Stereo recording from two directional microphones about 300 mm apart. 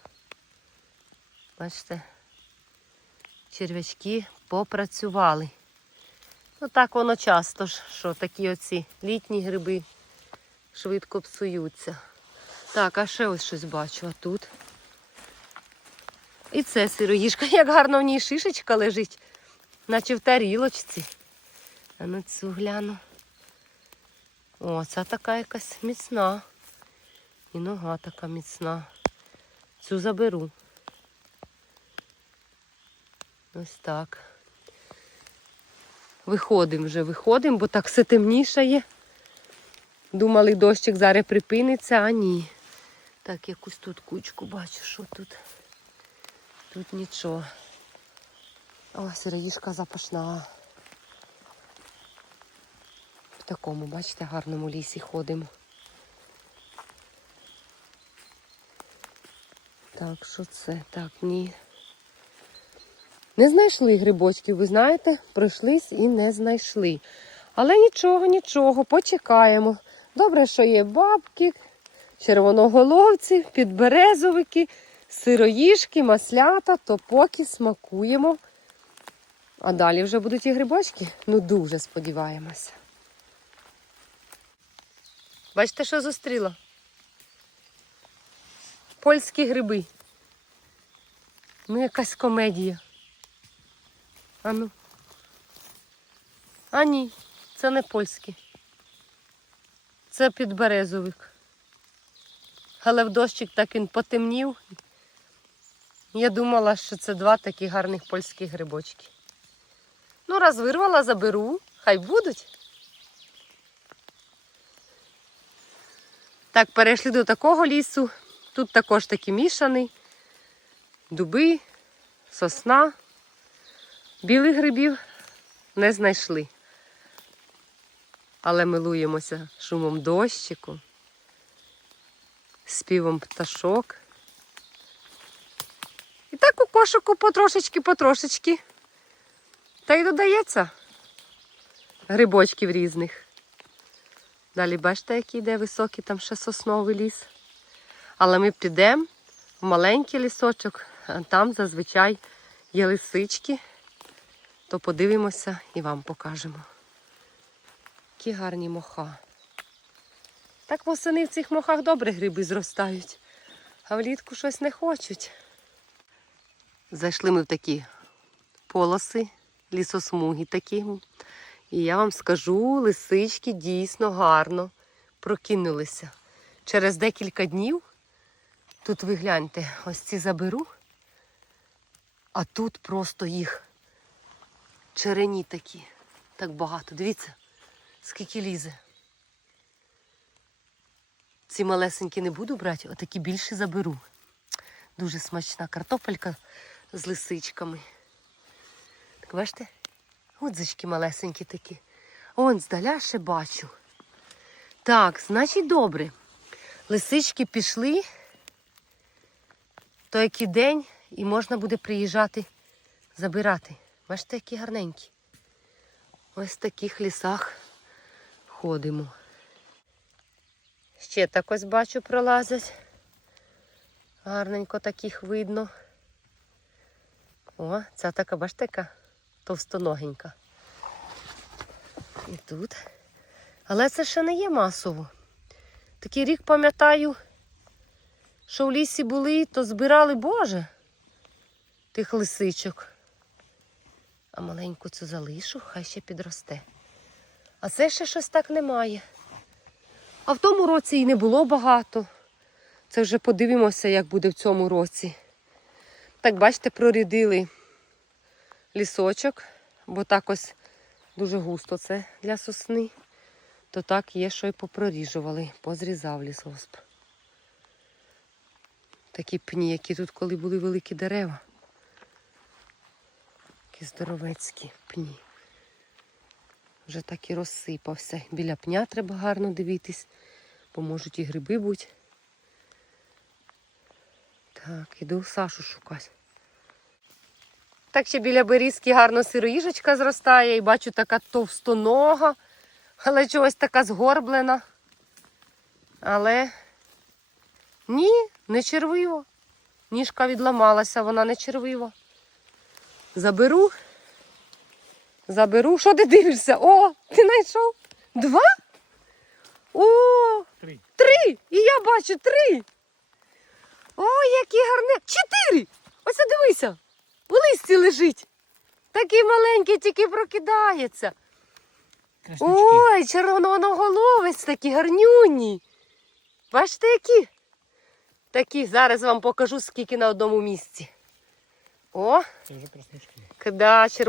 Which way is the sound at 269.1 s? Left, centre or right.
Centre.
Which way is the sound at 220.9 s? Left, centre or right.
Centre.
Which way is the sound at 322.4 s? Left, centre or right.
Centre.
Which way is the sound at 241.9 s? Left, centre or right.
Centre.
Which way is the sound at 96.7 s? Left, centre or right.
Centre.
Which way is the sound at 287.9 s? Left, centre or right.
Centre.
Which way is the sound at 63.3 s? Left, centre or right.
Centre.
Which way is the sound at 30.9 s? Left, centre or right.
Centre.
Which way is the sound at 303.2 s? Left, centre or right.
Centre.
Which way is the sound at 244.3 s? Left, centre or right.
Centre.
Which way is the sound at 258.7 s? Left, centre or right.
Centre.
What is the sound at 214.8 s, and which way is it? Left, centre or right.
Speech, centre.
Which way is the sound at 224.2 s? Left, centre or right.
Centre.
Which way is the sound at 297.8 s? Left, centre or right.
Centre.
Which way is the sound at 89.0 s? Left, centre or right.
Centre.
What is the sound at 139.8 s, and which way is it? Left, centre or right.
Speech, centre.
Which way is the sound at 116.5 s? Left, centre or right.
Centre.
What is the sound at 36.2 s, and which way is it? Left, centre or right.
Speech, centre.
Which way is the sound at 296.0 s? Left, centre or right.
Centre.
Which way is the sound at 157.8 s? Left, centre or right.
Centre.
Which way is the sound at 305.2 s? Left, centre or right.
Centre.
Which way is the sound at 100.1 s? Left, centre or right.
Centre.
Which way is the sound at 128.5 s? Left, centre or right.
Centre.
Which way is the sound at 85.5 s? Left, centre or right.
Centre.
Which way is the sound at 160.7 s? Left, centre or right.
Centre.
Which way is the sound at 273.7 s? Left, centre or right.
Centre.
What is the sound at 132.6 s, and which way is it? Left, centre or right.
Speech, centre.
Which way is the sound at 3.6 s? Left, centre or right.
Centre.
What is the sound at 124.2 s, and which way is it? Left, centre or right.
Speech, centre.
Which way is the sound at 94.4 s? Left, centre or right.
Centre.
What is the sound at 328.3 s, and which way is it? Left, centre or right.
Speech, centre.